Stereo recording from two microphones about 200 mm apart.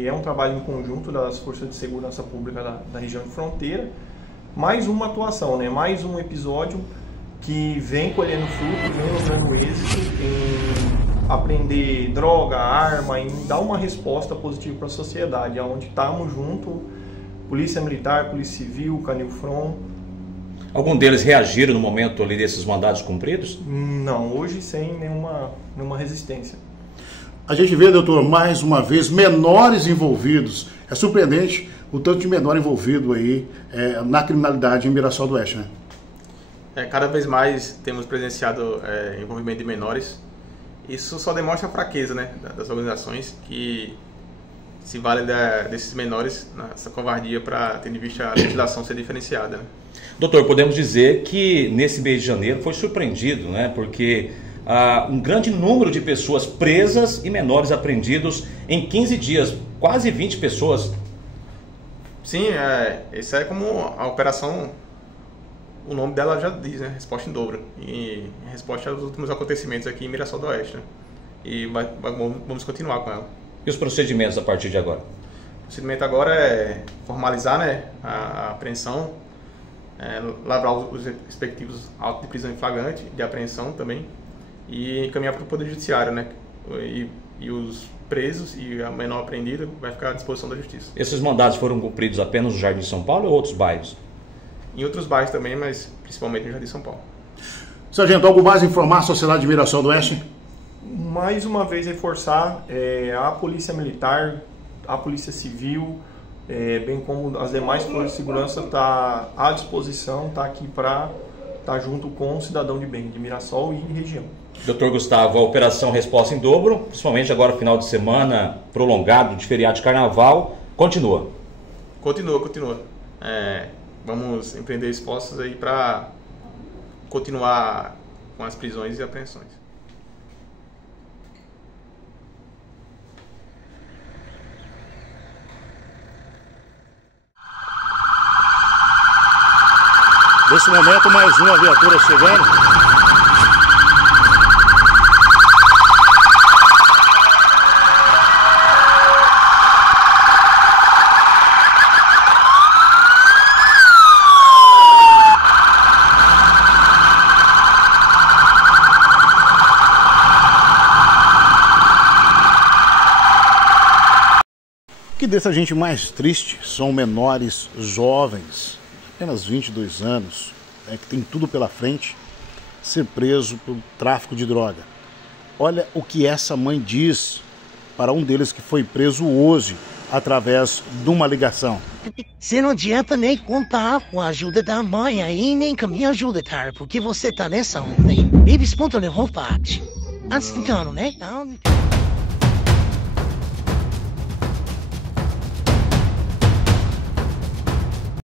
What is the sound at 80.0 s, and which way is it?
Speech, 5° left (ahead or behind).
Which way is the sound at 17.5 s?
10° left (ahead or behind).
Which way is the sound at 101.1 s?
15° left (ahead or behind).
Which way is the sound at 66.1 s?
Centre (ahead or behind).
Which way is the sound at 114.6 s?
65° right (ahead or behind).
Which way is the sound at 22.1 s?
60° right (ahead or behind).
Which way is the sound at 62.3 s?
5° left (ahead or behind).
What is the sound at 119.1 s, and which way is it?
Speech, 40° right (ahead or behind).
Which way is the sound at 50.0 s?
90° right.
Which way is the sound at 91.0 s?
45° right (ahead or behind).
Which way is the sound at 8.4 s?
Centre (ahead or behind).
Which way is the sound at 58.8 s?
40° right (ahead or behind).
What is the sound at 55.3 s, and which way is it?
Speech, 40° right (ahead or behind).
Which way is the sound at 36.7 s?
Centre (ahead or behind).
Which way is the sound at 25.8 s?
10° left (ahead or behind).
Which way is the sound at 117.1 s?
90° right.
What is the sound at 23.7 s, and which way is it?
Speech, 15° left (ahead or behind).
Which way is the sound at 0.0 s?
15° left (ahead or behind).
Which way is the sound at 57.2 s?
75° right (ahead or behind).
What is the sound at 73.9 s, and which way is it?
Speech, 40° right (ahead or behind).